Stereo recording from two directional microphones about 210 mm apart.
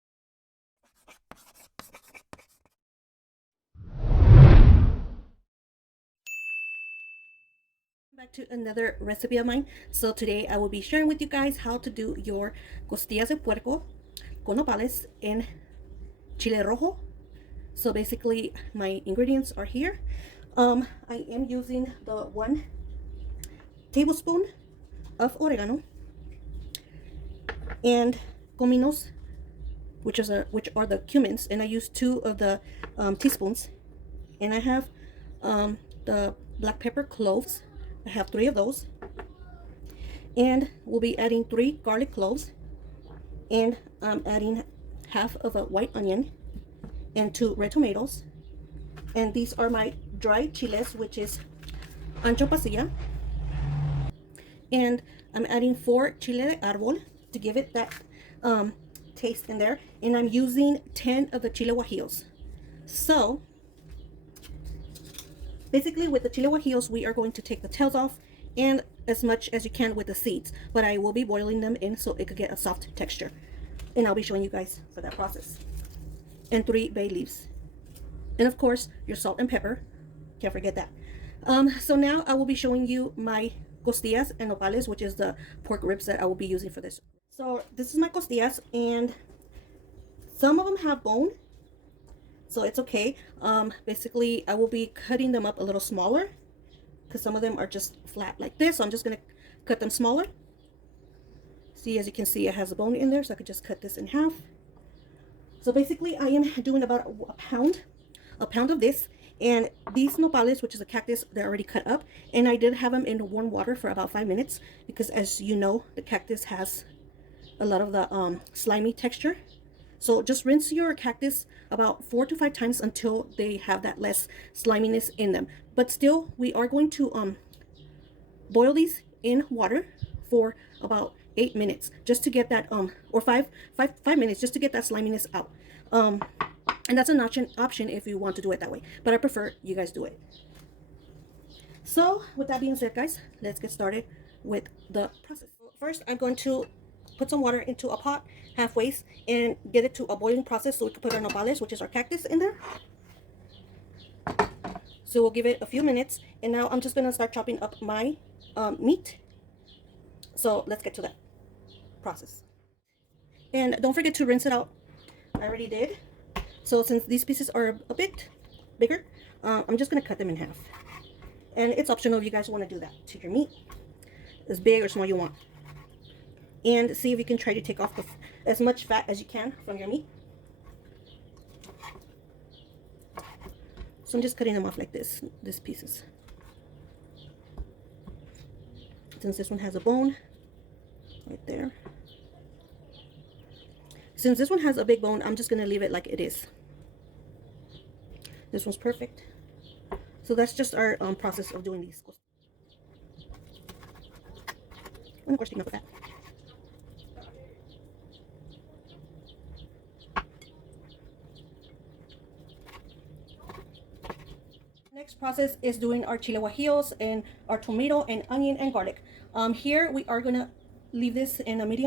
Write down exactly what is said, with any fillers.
Back to another recipe of mine. So today I will be sharing with you guys how to do your costillas de puerco con nopales and chile rojo. So basically my ingredients are here. um I am using the one tablespoon of oregano and cominos, which is a which are the cumins, and I use two of the um, teaspoons, and I have um the black pepper cloves. I have three of those, and we'll be adding three garlic cloves, and I'm adding half of a white onion and two red tomatoes. And these are my dried chiles, which is ancho pasilla, and I'm adding four chile de árbol to give it that um, taste in there, and I'm using ten of the chile guajillos. So basically with the chile guajillos, we are going to take the tails off and as much as you can with the seeds, but I will be boiling them in so it could get a soft texture, and I'll be showing you guys for that process. And three bay leaves, and of course your salt and pepper, can't forget that. Um, so now I will be showing you my costillas and nopales, which is the pork ribs that I will be using for this. So this is my costillas, and some of them have bone, so it's okay. Um, basically I will be cutting them up a little smaller because some of them are just flat like this, so I'm just going to cut them smaller. See, as you can see, it has a bone in there, so I could just cut this in half. So basically I am doing about a pound a pound of this, and these nopales, which is a cactus, they're already cut up, and I did have them in warm water for about five minutes because, as you know, the cactus has a lot of the um, slimy texture. So just rinse your cactus about four to five times until they have that less sliminess in them. But still, we are going to um, boil these in water for about eight minutes just to get that, um, or five, five, five minutes just to get that sliminess out. Um, and that's an option, option if you want to do it that way. But I prefer you guys do it. So with that being said, guys, let's get started with the process. First, I'm going to put some water into a pot halfway and get it to a boiling process so we can put our nopales, which is our cactus, in there. So we'll give it a few minutes, and now I'm just going to start chopping up my um, meat. So let's get to that process. And don't forget to rinse it out. I already did. So since these pieces are a bit bigger, uh, I'm just going to cut them in half. And it's optional if you guys want to do that to your meat, as big or small you want. And see if you can try to take off the, as much fat as you can from your meat. So I'm just cutting them off like this, these pieces. Since this one has a bone right there. Since this one has a big bone, I'm just going to leave it like it is. This one's perfect. So that's just our um, process of doing these. And of course, enough of that. Next process is doing our chile guajillos and our tomato and onion and garlic. Um, here we are going to leave this in a medium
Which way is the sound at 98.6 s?
90° right.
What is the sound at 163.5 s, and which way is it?
A woman's voice, 50° right (ahead or behind).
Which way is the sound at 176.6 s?
55° right (ahead or behind).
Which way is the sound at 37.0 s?
45° right (ahead or behind).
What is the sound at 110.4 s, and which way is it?
Speech, 90° right.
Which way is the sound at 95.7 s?
50° right (ahead or behind).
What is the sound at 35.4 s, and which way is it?
Speech, 90° right.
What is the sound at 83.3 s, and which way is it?
Speech, 90° right.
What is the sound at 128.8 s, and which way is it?
A woman's voice, 45° right (ahead or behind).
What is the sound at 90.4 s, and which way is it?
Speech, 50° right (ahead or behind).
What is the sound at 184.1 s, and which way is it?
Speech, 50° right (ahead or behind).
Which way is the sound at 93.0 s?
90° right.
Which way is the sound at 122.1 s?
45° right (ahead or behind).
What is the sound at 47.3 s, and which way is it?
Speech, 50° right (ahead or behind).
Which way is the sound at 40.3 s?
50° right (ahead or behind).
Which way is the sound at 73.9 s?
50° right (ahead or behind).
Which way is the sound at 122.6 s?
85° right.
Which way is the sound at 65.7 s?
45° right (ahead or behind).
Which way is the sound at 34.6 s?
55° right (ahead or behind).